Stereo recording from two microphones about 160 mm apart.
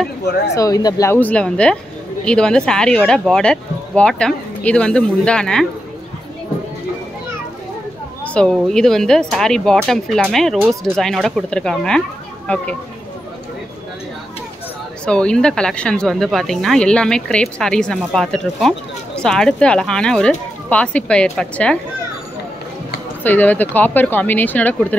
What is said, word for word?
So இந்த ப்ளவுஸில் வந்து இது வந்து சாரியோட பார்டர், பாட்டம், இது வந்து முந்தானை. ஸோ இது வந்து சாரி பாட்டம் ஃபுல்லாமே ரோஸ் டிசைனோட கொடுத்துருக்காங்க. ஓகே, ஸோ இந்த கலெக்ஷன்ஸ் வந்து பார்த்திங்கன்னா எல்லாமே க்ரேப் சாரீஸ் நம்ம பார்த்துட்ருக்கோம். ஸோ அடுத்து அழகான ஒரு பாசிப்பயிர் பச்சை, ஸோ இது வந்து காப்பர் காம்பினேஷனோட கொடுத்துருக்காங்க.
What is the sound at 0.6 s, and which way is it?
A woman's voice, 20° left (ahead or behind).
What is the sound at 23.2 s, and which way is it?
Speech, 10° left (ahead or behind).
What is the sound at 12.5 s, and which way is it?
Speech, 5° left (ahead or behind).